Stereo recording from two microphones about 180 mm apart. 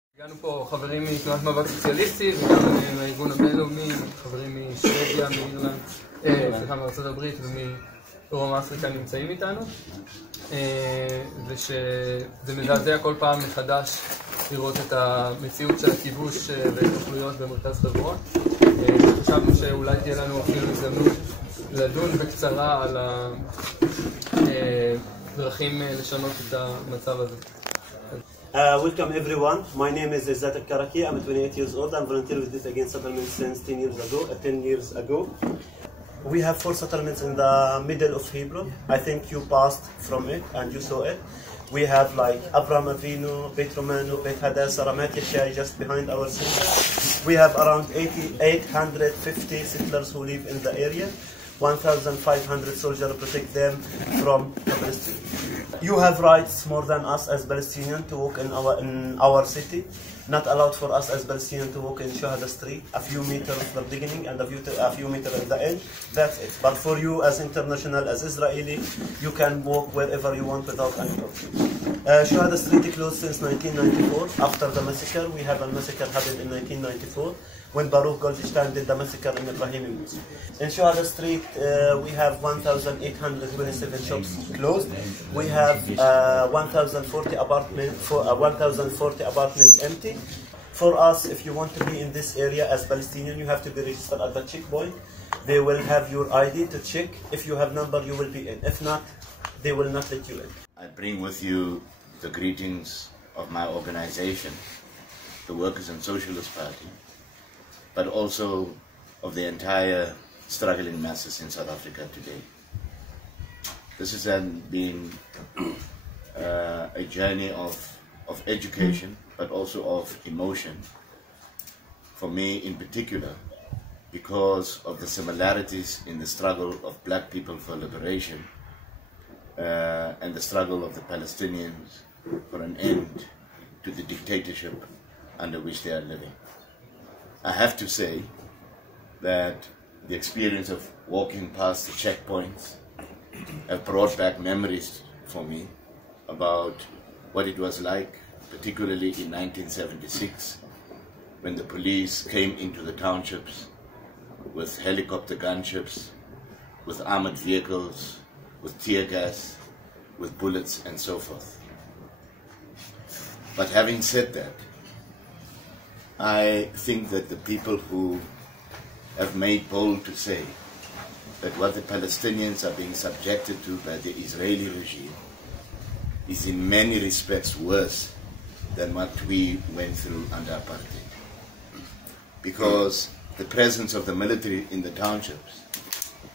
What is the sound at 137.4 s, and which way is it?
Speech, 25° left (ahead or behind).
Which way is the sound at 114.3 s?
20° left (ahead or behind).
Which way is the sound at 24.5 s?
15° left (ahead or behind).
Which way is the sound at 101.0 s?
20° left (ahead or behind).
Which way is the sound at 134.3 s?
20° left (ahead or behind).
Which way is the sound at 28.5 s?
5° right (ahead or behind).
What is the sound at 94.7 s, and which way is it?
Speech, 5° right (ahead or behind).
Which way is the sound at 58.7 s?
5° right (ahead or behind).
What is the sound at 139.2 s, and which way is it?
Speech, 25° left (ahead or behind).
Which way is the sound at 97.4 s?
15° right (ahead or behind).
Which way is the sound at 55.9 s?
5° right (ahead or behind).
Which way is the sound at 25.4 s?
20° left (ahead or behind).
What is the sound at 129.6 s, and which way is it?
Speech, 20° left (ahead or behind).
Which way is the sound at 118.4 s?
20° left (ahead or behind).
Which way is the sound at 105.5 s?
10° left (ahead or behind).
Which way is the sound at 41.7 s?
Centre (ahead or behind).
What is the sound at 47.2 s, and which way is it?
A man's voice, centre (ahead or behind).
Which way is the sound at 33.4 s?
Centre (ahead or behind).